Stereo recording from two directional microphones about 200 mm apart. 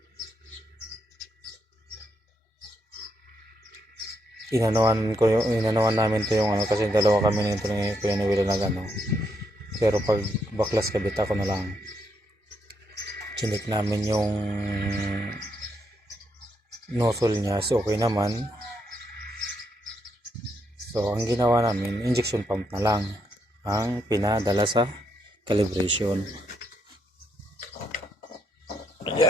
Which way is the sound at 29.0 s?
25° left (ahead or behind).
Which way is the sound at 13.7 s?
20° right (ahead or behind).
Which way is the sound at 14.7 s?
50° right (ahead or behind).